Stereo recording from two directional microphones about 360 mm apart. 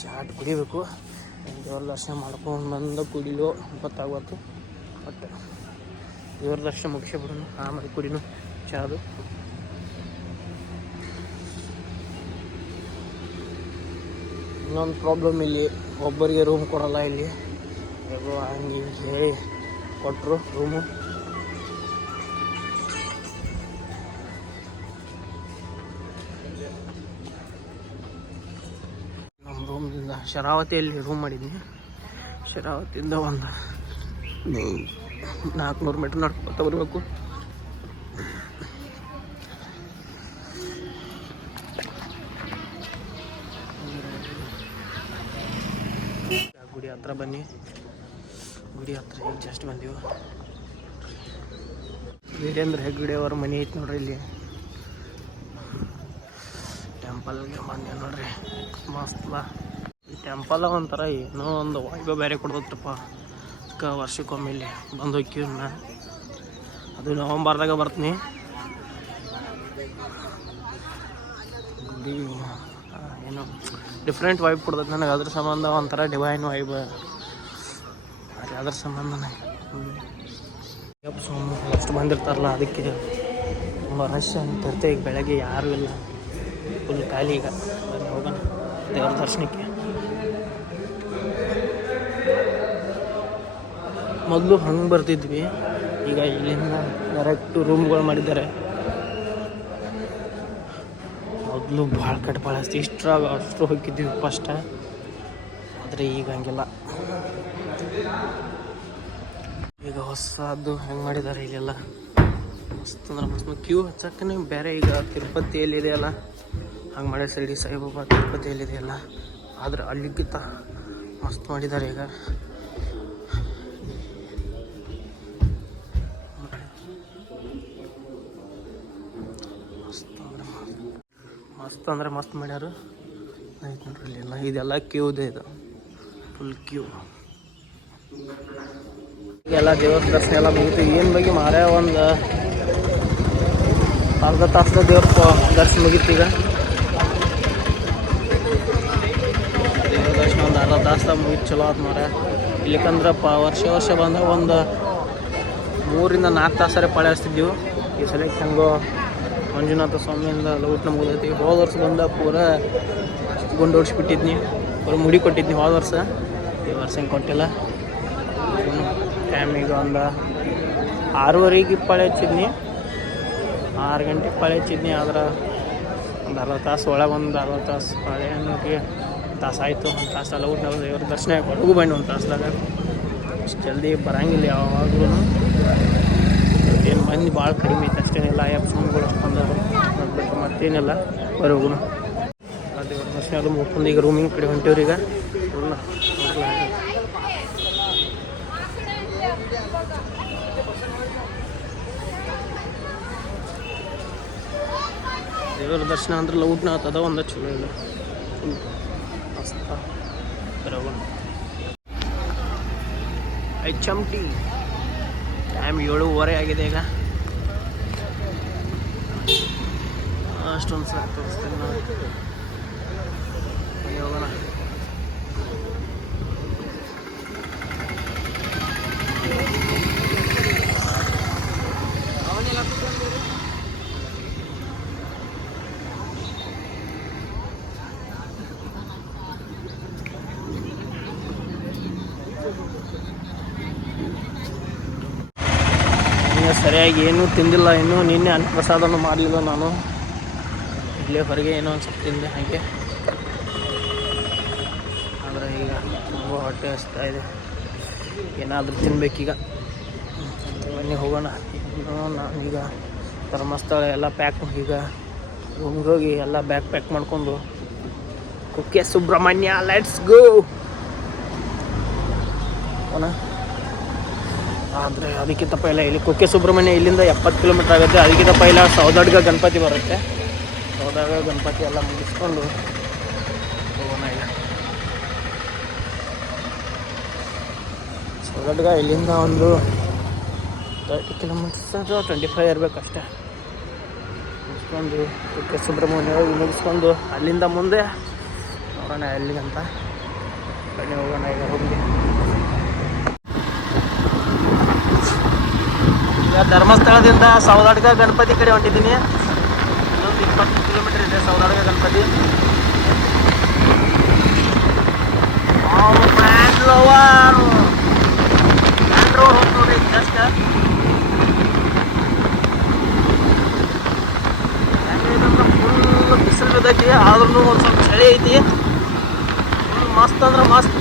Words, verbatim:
Chat ಕುಡಿಬೇಕು. ದೇವ್ರ ದರ್ಶನ ಮಾಡ್ಕೊಂಡು ಬಂದು ಕುಡಿಯೋ ಗೊತ್ತಾಗ್ಬೇಕು. ಬಟ್ ದೇವ್ರ ದರ್ಶನ ಮುಗಿಸ್ಬಿಡೋನು, ಆಮೇಲೆ ಕುಡಿನು ಚಾದು. ಇನ್ನೊಂದು ಪ್ರಾಬ್ಲಮ್, ಇಲ್ಲಿ ಒಬ್ಬರಿಗೆ ರೂಮ್ ಕೊಡೋಲ್ಲ. ಇಲ್ಲಿ ಹೇಗೋ ಹಂಗೆ ಹೇಳಿ ಕೊಟ್ಟರು ರೂಮು. ನಮ್ಮ ರೂಮ್ನಿಂದ ಶರಾವತಿಯಲ್ಲಿ ರೂಮ್ ಮಾಡಿದ್ನಿ. ಶರಾವತಿಯಿಂದ ಒಂದು ನಾಲ್ಕುನೂರು ಮೀಟ್ರ್ ನಡ್ಕೊತ ಬರಬೇಕು. ಗುಡಿ ಹತ್ರ ಬನ್ನಿ. ಗುಡಿ ಹತ್ರ ಈಗ ಜಸ್ಟ್ ಬಂದೀವಿ. ವೀರೇಂದ್ರ ಹೆಗ್ಗಡೆ ಅವ್ರ ಮನೆ ಐತೆ ನೋಡ್ರಿ ಇಲ್ಲಿ. ಟೆಂಪಲ್ಗೆ ಬಂದೆ ನೋಡ್ರಿ, ಮಸ್ತ್ ಬಾ. ಈ ಟೆಂಪಲ್ ಒಂಥರ ಏನೋ ಒಂದು ವೈಭವ ಬೇರೆ ಕೊಡ್ತಪ್ಪ. ವರ್ಷಕ್ಕೊಮ್ಮೆ ಇಲ್ಲಿ ಬಂದು ಹೋಗ್ತೀವಿ. ನಾ ಅದು ನವಂಬರ್ದಾಗ ಬರ್ತೀನಿ. ಗುಡಿ ಏನು ಡಿಫ್ರೆಂಟ್ ವೈಬ್ ಕೊಡ್ತೈತೆ ನನಗೆ. ಅದ್ರ ಸಂಬಂಧ ಒಂಥರ ಡಿವೈನ್ ವೈಬ್. ಅದ್ರ ಸಂಬಂಧನೇ ಯಪ್ಪ ಸೋಮ ಅಷ್ಟು ಬಂದಿರ್ತಾರಲ್ಲ, ಅದಕ್ಕೆ ತುಂಬ ರಶ್ ಅಂತಿರುತ್ತೆ. ಈಗ ಬೆಳಗ್ಗೆ ಯಾರೂ ಇಲ್ಲ, ಫುಲ್ ಖಾಲಿ. ಈಗ ಹೋಗೋಣ ದೇವ್ರ ದರ್ಶನಕ್ಕೆ. ಮೊದಲು ಹಂಗೆ ಬರ್ತಿದ್ವಿ, ಈಗ ಇಲ್ಲಿಂದ ಡೈರೆಕ್ಟ್ ರೂಮ್ಗಳು ಮಾಡಿದ್ದಾರೆ. ಮೊದಲು ಭಾಳ ಕಟ್ ಭಾಳ ಅಷ್ಟು ಇಷ್ಟರಾಗ ಅಷ್ಟು ಹೋಗಿದ್ವಿ ಫಸ್ಟ್. ಆದರೆ ಈಗ ಹಂಗಿಲ್ಲ. ಈಗ ಹೊಸದು ಹೆಂಗೆ ಮಾಡಿದ್ದಾರೆ ಇಲ್ಲೆಲ್ಲ ಮಸ್ತ್ ಅಂದ್ರೆ ಮಸ್ತ್. ಕ್ಯೂ ಹಚ್ಚಕ್ಕೇ ಬೇರೆ. ಈಗ ತಿರುಪತಿಯಲ್ಲಿದೆಯಲ್ಲ ಹಂಗೆ ಮಾಡಿ ಶಿರಡಿ ಸಾಯಿಬಾಬಾ ತಿರುಪತಿಯಲ್ಲಿದೆಯಲ್ಲ, ಆದರೆ ಅಲ್ಲಿಗಿಂತ ಮಸ್ತ್ ಮಾಡಿದ್ದಾರೆ ಈಗ. ಮಸ್ತ್ ಅಂದ್ರೆ ಮಸ್ತ್ ಮಾಡ್ಯಾರ. ಆಯ್ತು ನೋಡ್ರಿ ಇಲ್ಲೆಲ್ಲ ಇದೆಲ್ಲ ಕ್ಯೂದೆ. ಇದು ಫುಲ್ ಕ್ಯೂ. ಎಲ್ಲ ದೇವ್ರ ದರ್ಶನ ಎಲ್ಲ ಮುಗಿತು. ಏನು ಬಗ್ಗೆ ಮಾರೇ ಒಂದು ಅರ್ಧ ತಾಸದ ದೇವ್ರ ದರ್ಶನ ಮುಗೀತು. ಈಗ ದೇವ್ರ ದರ್ಶನ ಒಂದು ಅರ್ಧ ತಾಸ್ದಾಗ ಮುಗಿತು. ಚಲೋ ಆಯ್ತು ಮಾರ. ಇಲ್ಲಿಕಂದ್ರಪ್ಪ ವರ್ಷ ವರ್ಷ ಬಂದಾಗ ಒಂದು ಮೂರಿಂದ ನಾಲ್ಕು ತಾಸರೇ ಪಳಾಯಿಸ್ತಿದ್ದೀವಿ. ಈ ಸಲ ಹೆಂಗೋ ಮಂಜುನಾಥ ಸ್ವಾಮಿಯಿಂದ ಊಟ ಮುಗಿದೈತಿ. ಹೋದ ವರ್ಷ ಬಂದ ಪೂರ ಗುಂಡು ಹೊಡ್ಸ್ಬಿಟ್ಟಿದ್ನಿ, ಪೂರ ಮುಡಿ ಕೊಟ್ಟಿದ್ನಿ ಹೋದ ವರ್ಷ. ಈ ವರ್ಷ ಹೆಂಗೆ ಕೊಟ್ಟಿಲ್ಲ. ಟೈಮಿಗೆ ಒಂದು ಆರೂವರೆಗೆ ಪಾಳೆ ಹಚ್ಚಿದ್ನಿ, ಆರು ಗಂಟೆಗೆ ಪಾಳೆ ಹಚ್ಚಿದ್ನಿ. ಆದ್ರೆ ಒಂದು ಅರ್ಧ ತಾಸು ಒಳಗೆ ಒಂದು ಅರ್ಧ ತಾಸು ಪಾಳೆ ಅನ್ನೋಕ್ಕೆ तास आए तो हम तासा लौट दर्शन ಕೊಡಗು ಬನ್ನಿ ಒಂದು ತಾಸ್ದಾಗ ಜಲ್ದಿ ಬರಂಗಿಲ್ಲ ಯಾವಾಗಲೂ ಏನು ಮಂದಿ ಭಾಳ ಕಡಿಮೆ ಐತೆ ಅಷ್ಟೇನಿಲ್ಲ ಅಯ್ಯಪ್ಪ ಸ್ವಾಮಿಗಳು ಅಂದರು ನೋಡ್ಬೇಕು ಮತ್ತೇನಿಲ್ಲ ಬರೋಗು ದೇವ್ರ ದರ್ಶನ ಎಲ್ಲ ಮುಗ್ಕೊಂಡು ಈಗ ರೂಮಿಂಗ್ ಕಡೆ ಹೊಂಟೇವ್ರಿ ಈಗ ದೇವರ ದರ್ಶನ ಅಂದ್ರೆ ಲೌಟ್ನ ಆತದ ಒಂದ ಚಲೋ ಇಲ್ಲ ಬರೋಣ ಎಚ್ ಎಮ್ ಟಿ ಟೈಮ್ ಏಳುವರೆ ಆಗಿದೆ ಈಗ ಅಷ್ಟೊಂದು ಸರ್ ತೋರಿಸ್ತೀನಿ ನಾವು ಹೋಗೋಣ ಸರಿಯಾಗಿ ಏನೂ ತಿಂದಿಲ್ಲ ಇನ್ನೂ ನಿನ್ನೆ ಅನ್ನಪ್ರಸಾದನೂ ಮಾಡಲಿಲ್ಲ ನಾನು ಇಲ್ಲೇ ಹೊರಗೆ ಏನೋ ಒಂದು ಸ್ವಲ್ಪ ತಿಂದೆ ಹಾಗೆ ಆದರೆ ಈಗ ತುಂಬ ಹೊಟ್ಟೆ ಹಸ್ತಾ ಇದೆ ಏನಾದರೂ ತಿನ್ಬೇಕೀಗ ಬನ್ನಿ ಹೋಗೋಣ ನಾನೀಗ ಧರ್ಮಸ್ಥಳ ಎಲ್ಲ ಪ್ಯಾಕ್ ಈಗ ರೂಮ್ಗೆ ಹೋಗಿ ಎಲ್ಲ ಬ್ಯಾಗ್ ಪ್ಯಾಕ್ ಮಾಡ್ಕೊಂಡು ಕುಕ್ಕೆ ಸುಬ್ರಹ್ಮಣ್ಯ ಲೆಟ್ಸ್ ಗೋ ಹೋಗೋಣ ಆದರೆ ಅದಕ್ಕಿಂತ ಪೈಲ ಇಲ್ಲಿ ಕುಕ್ಕೆ ಸುಬ್ರಹ್ಮಣ್ಯ ಇಲ್ಲಿಂದ ಎಪ್ಪತ್ತು ಕಿಲೋಮೀಟ್ರ್ ಆಗುತ್ತೆ ಅದಕ್ಕಿಂತ ಪೈಲ ಸೌದಡ್ಗ ಗಣಪತಿ ಬರುತ್ತೆ ಸೌದಡ್ಗ ಗಣಪತಿ ಎಲ್ಲ ಮುಗಿಸ್ಕೊಂಡು ಹೋಗೋಣ ಈಗ ಸೌದಡ್ಗ ಇಲ್ಲಿಂದ ಒಂದು ತರ್ಟಿ ಕಿಲೋಮೀಟರ್ಸ್ ಅಥವಾ ಟ್ವೆಂಟಿ ಫೈವ್ ಇರಬೇಕಷ್ಟೇ ಮುಗಿಸ್ಕೊಂಡು ಕುಕ್ಕೆ ಸುಬ್ರಹ್ಮಣ್ಯ ಹೋಗಿ ಮುಗಿಸ್ಕೊಂಡು ಅಲ್ಲಿಂದ ಮುಂದೆ ನೋಡೋಣ ಎಲ್ಲಿಗಂತ ಬನ್ನಿ ಹೋಗೋಣ ಈಗ ಹೋಗಿ ಧರ್ಮಸ್ಥಳದಿಂದ ಸೌದಡ್ಗ ಗಣಪತಿ ಕಡೆ ಹೊಂಟಿದ್ದೀನಿ ಇನ್ನೊಂದು ಇಪ್ಪತ್ತು ಕಿಲೋಮೀಟರ್ ಇದೆ ಸೌದಡ್ಗ ಗಣಪತಿ ರೋಡ್ ಹೋಗ್ತದೆ ಜಸ್ಟ್ ಫುಲ್ ಬಿಸಿಲು ಬಿದ್ದೈತಿ ಆದ್ರೂ ಒಂದು ಸ್ವಲ್ಪ ಚಳಿ ಐತಿ ಮಸ್ತ್ ಅಂದ್ರೆ ಮಸ್ತ್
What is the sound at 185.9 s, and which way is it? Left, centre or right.
Vehicle, right.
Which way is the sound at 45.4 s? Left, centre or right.
Centre.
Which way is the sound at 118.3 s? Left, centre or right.
Centre.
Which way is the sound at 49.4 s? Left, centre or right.
Centre.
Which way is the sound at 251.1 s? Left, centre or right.
Centre.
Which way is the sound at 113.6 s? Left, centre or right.
Centre.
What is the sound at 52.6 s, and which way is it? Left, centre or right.
Speech, centre.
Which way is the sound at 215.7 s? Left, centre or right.
Centre.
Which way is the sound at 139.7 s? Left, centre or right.
Right.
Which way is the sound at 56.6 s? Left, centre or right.
Centre.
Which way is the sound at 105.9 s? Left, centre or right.
Centre.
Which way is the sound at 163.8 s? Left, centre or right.
Centre.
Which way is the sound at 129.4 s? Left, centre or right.
Centre.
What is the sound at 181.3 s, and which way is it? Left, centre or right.
Speech, centre.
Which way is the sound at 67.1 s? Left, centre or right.
Centre.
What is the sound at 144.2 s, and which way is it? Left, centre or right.
Speech, centre.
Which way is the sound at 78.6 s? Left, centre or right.
Centre.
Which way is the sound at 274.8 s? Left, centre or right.
Centre.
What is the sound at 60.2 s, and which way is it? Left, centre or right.
Speech, centre.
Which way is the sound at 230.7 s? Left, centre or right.
Centre.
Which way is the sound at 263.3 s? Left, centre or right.
Centre.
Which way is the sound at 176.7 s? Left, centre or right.
Centre.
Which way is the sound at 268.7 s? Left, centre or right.
Centre.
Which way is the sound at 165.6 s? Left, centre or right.
Centre.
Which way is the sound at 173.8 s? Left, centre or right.
Centre.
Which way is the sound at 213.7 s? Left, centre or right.
Centre.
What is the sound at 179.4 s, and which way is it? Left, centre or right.
Speech, centre.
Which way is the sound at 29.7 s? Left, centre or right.
Centre.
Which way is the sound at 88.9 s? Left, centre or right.
Centre.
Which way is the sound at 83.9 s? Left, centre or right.
Centre.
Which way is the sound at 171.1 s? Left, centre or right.
Centre.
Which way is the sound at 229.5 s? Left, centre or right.
Left.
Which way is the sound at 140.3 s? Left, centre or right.
Centre.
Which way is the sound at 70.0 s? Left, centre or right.
Centre.